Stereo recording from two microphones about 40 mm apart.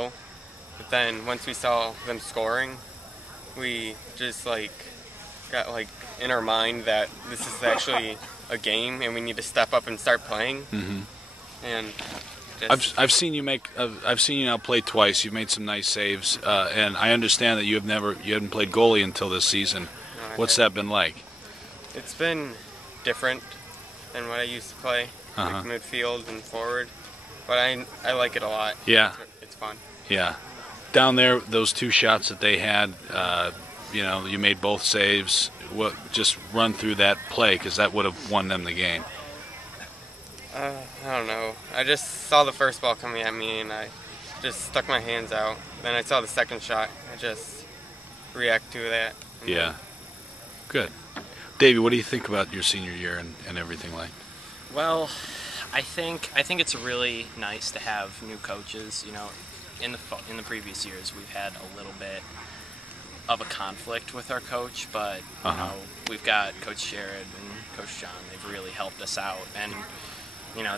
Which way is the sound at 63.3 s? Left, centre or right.
Centre.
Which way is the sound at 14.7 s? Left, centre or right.
Centre.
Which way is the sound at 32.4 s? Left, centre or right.
Centre.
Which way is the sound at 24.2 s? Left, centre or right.
Centre.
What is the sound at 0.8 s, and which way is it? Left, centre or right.
Speech, centre.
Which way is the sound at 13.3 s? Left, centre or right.
Left.